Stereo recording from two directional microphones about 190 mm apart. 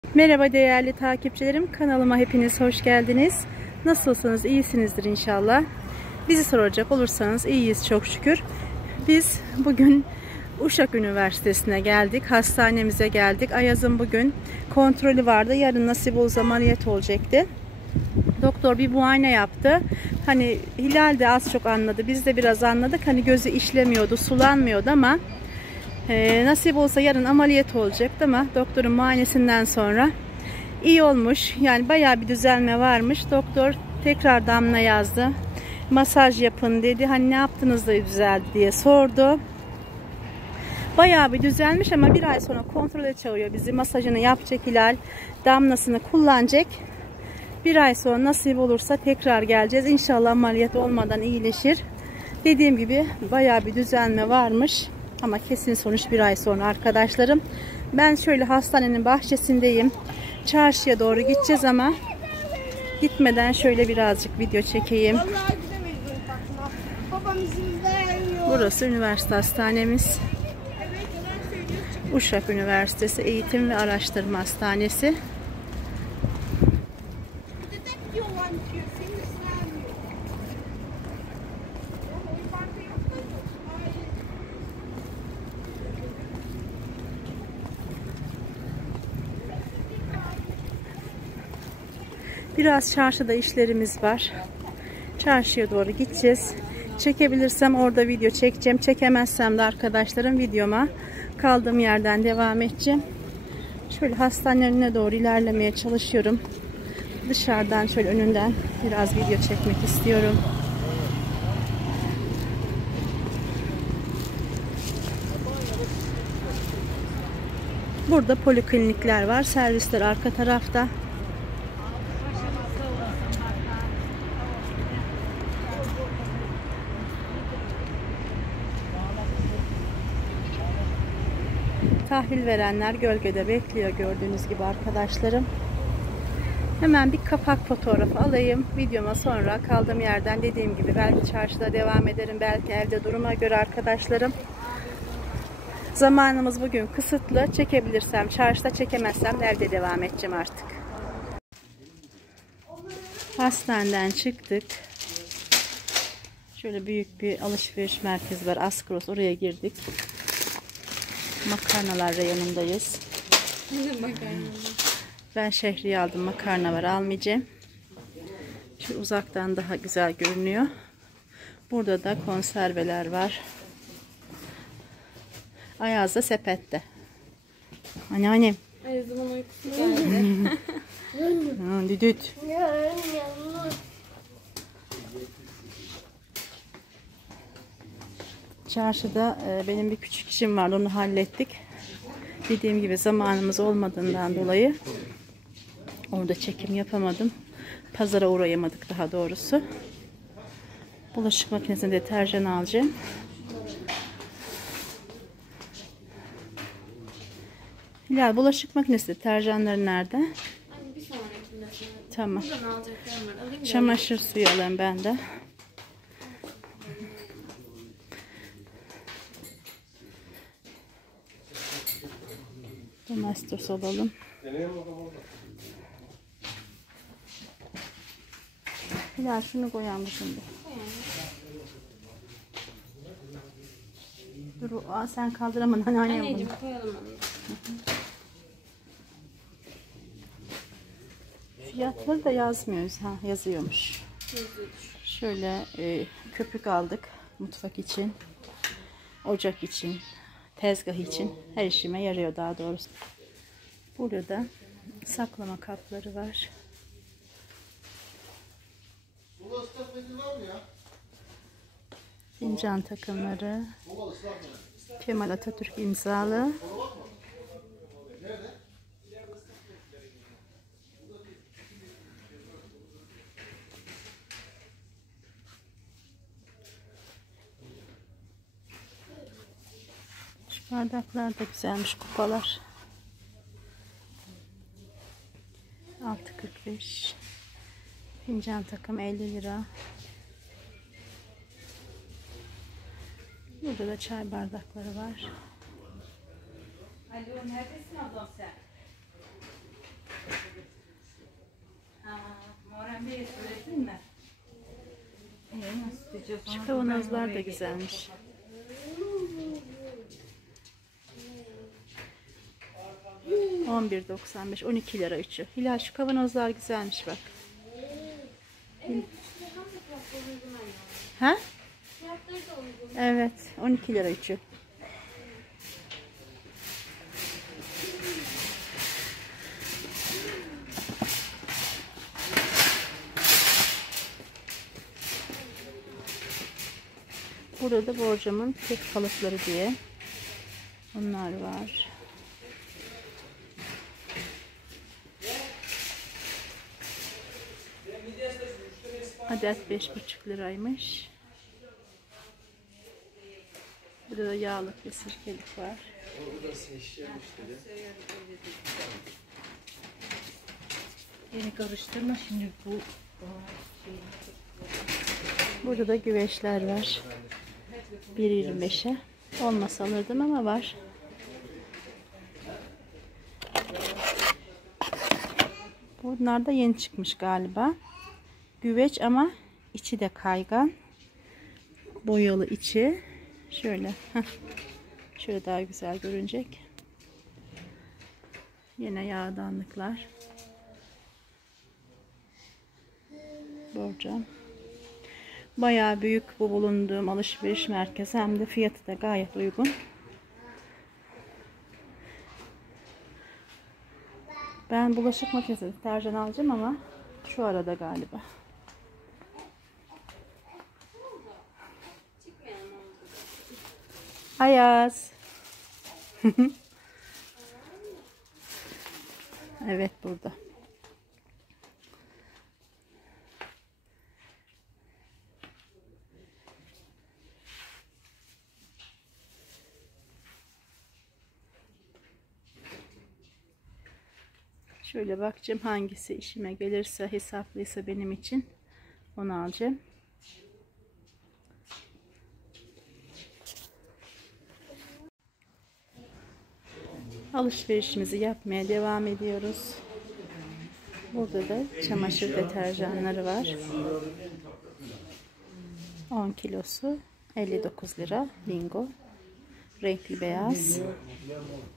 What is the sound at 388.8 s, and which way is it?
Speech, 5° right (ahead or behind).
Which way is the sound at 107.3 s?
15° right (ahead or behind).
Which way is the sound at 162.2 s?
15° right (ahead or behind).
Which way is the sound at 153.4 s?
Centre (ahead or behind).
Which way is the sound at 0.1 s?
5° right (ahead or behind).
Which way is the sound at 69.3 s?
10° right (ahead or behind).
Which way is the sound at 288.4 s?
Centre (ahead or behind).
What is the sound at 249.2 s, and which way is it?
A woman's voice, 5° right (ahead or behind).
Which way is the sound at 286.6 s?
5° left (ahead or behind).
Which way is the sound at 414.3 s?
10° right (ahead or behind).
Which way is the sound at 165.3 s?
15° right (ahead or behind).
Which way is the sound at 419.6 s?
15° right (ahead or behind).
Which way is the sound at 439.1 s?
5° right (ahead or behind).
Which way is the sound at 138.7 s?
5° right (ahead or behind).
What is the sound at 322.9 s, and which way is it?
Speech, 5° right (ahead or behind).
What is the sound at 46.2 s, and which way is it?
A woman's voice, 15° right (ahead or behind).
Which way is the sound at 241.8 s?
15° right (ahead or behind).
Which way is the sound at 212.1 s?
5° right (ahead or behind).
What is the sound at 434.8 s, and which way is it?
Speech, 5° right (ahead or behind).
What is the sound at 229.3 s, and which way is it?
Speech, 10° right (ahead or behind).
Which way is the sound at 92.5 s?
10° right (ahead or behind).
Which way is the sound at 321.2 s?
5° right (ahead or behind).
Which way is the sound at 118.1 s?
20° right (ahead or behind).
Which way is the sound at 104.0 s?
15° right (ahead or behind).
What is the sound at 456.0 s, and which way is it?
Speech, 10° right (ahead or behind).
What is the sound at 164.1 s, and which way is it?
Speech, 35° right (ahead or behind).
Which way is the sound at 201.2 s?
5° right (ahead or behind).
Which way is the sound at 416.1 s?
Centre (ahead or behind).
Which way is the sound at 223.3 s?
10° left (ahead or behind).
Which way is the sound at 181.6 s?
5° right (ahead or behind).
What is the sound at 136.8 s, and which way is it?
Speech, 5° right (ahead or behind).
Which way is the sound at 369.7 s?
Centre (ahead or behind).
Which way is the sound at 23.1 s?
10° right (ahead or behind).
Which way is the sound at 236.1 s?
30° right (ahead or behind).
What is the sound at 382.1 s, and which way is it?
Speech, 25° right (ahead or behind).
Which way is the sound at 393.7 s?
5° left (ahead or behind).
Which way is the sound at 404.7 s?
10° right (ahead or behind).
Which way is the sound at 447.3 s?
5° right (ahead or behind).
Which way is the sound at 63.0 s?
10° right (ahead or behind).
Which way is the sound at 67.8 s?
50° right (ahead or behind).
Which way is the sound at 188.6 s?
20° right (ahead or behind).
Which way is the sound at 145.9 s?
15° right (ahead or behind).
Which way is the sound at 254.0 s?
10° right (ahead or behind).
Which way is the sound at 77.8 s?
55° right (ahead or behind).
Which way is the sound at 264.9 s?
5° right (ahead or behind).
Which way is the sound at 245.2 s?
5° right (ahead or behind).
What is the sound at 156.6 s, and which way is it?
Speech, 10° right (ahead or behind).